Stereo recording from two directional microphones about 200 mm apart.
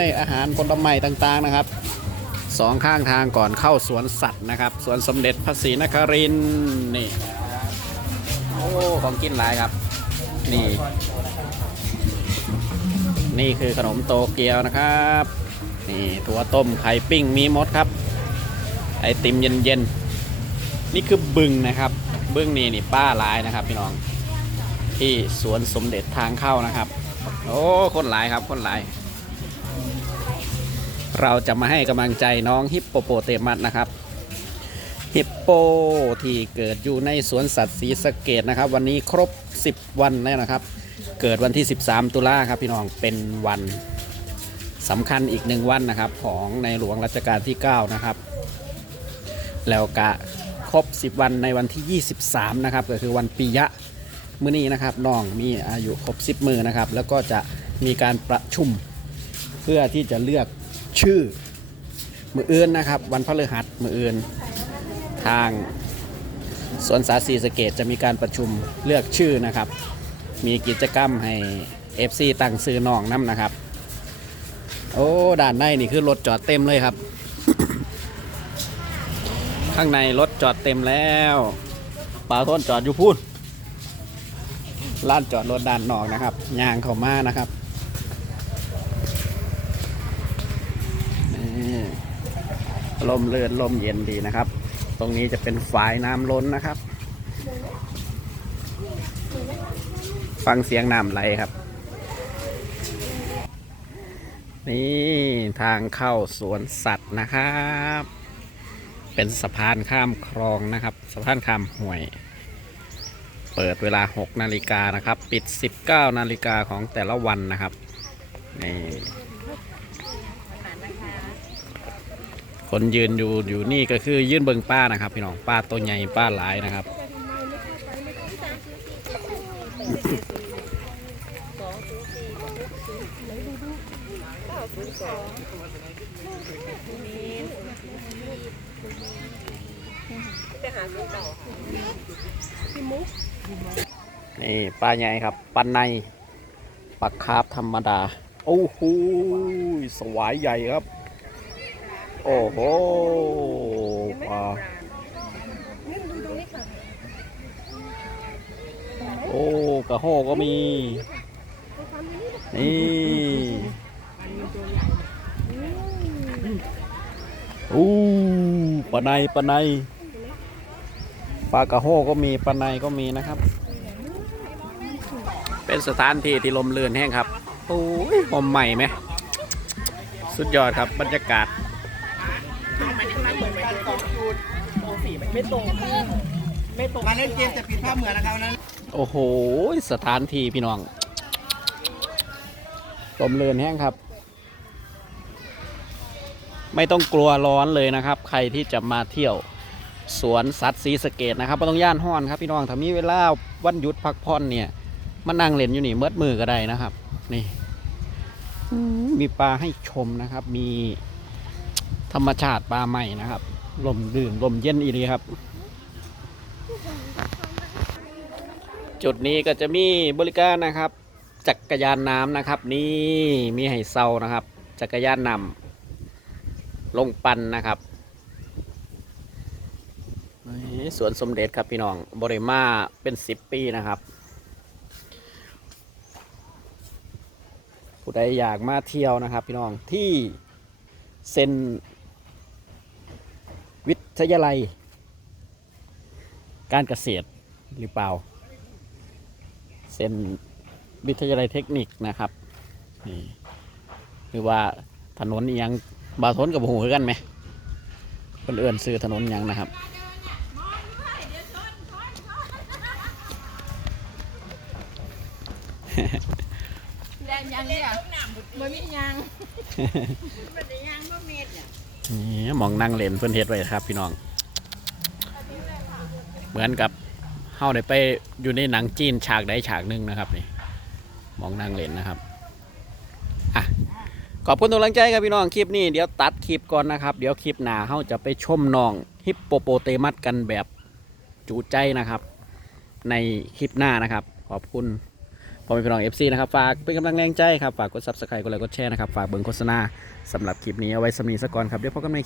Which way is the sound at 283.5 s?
Centre (ahead or behind).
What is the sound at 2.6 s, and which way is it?
Speech, 50° right (ahead or behind).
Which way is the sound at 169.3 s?
20° left (ahead or behind).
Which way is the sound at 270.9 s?
50° left (ahead or behind).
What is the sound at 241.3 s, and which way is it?
Speech, 15° right (ahead or behind).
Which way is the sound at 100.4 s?
10° left (ahead or behind).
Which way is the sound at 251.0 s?
15° right (ahead or behind).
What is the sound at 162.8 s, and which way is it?
Music, 10° left (ahead or behind).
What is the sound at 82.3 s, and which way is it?
Speech, centre (ahead or behind).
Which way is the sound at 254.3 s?
5° right (ahead or behind).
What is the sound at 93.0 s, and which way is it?
Speech, 10° left (ahead or behind).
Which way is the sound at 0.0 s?
20° right (ahead or behind).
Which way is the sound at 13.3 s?
10° right (ahead or behind).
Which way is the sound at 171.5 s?
15° left (ahead or behind).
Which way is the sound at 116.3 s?
15° left (ahead or behind).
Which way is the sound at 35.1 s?
20° right (ahead or behind).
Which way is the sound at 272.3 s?
10° right (ahead or behind).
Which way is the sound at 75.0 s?
25° right (ahead or behind).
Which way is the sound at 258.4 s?
15° right (ahead or behind).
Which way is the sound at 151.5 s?
55° left (ahead or behind).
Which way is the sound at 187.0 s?
45° left (ahead or behind).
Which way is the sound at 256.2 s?
5° right (ahead or behind).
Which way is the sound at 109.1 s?
25° left (ahead or behind).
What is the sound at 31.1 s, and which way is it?
Speech, 15° right (ahead or behind).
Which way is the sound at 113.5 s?
20° left (ahead or behind).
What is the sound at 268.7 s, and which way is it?
Speech, 50° right (ahead or behind).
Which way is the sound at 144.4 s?
10° left (ahead or behind).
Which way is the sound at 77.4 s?
35° right (ahead or behind).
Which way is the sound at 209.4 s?
10° right (ahead or behind).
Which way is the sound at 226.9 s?
5° right (ahead or behind).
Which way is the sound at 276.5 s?
Centre (ahead or behind).